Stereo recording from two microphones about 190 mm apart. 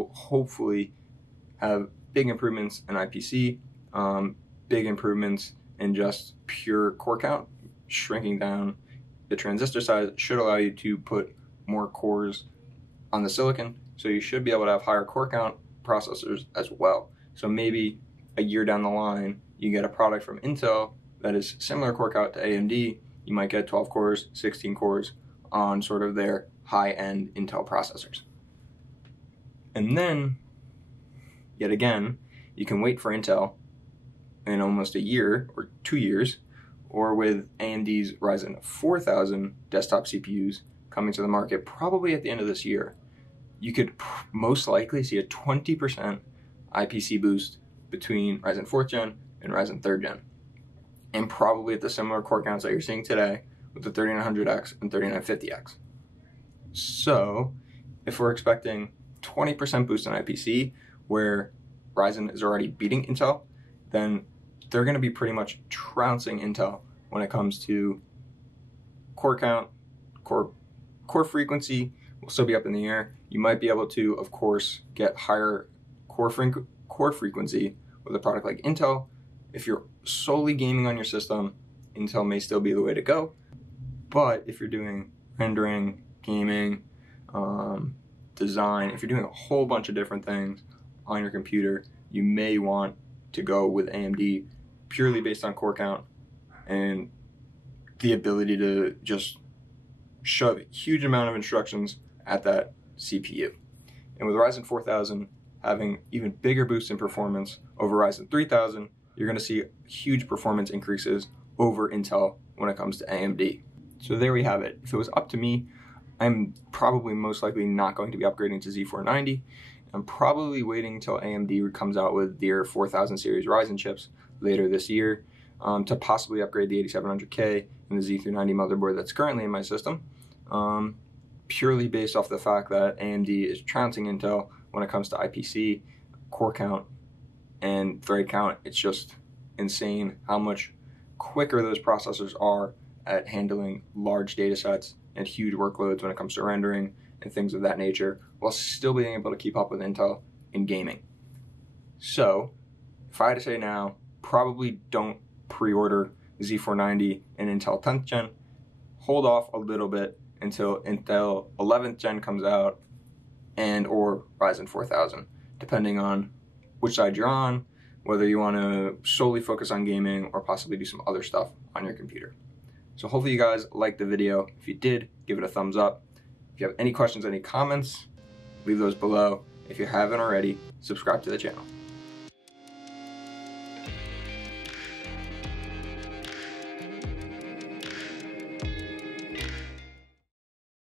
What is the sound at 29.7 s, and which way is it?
Speech, centre (ahead or behind).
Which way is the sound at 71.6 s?
Centre (ahead or behind).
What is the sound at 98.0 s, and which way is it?
Speech, 5° right (ahead or behind).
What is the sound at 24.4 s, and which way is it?
Speech, 5° left (ahead or behind).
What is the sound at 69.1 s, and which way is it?
Speech, centre (ahead or behind).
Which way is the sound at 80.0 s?
Centre (ahead or behind).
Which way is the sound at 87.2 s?
Centre (ahead or behind).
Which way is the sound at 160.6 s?
5° right (ahead or behind).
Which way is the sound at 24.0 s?
Centre (ahead or behind).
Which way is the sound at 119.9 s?
Centre (ahead or behind).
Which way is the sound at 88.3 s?
Centre (ahead or behind).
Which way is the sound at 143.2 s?
5° right (ahead or behind).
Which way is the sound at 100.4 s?
5° right (ahead or behind).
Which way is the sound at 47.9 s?
5° right (ahead or behind).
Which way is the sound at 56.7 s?
Centre (ahead or behind).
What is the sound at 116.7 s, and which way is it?
Speech, centre (ahead or behind).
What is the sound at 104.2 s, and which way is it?
A man's voice, 5° left (ahead or behind).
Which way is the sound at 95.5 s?
Centre (ahead or behind).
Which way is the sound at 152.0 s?
Centre (ahead or behind).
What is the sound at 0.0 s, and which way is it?
A man's voice, 5° right (ahead or behind).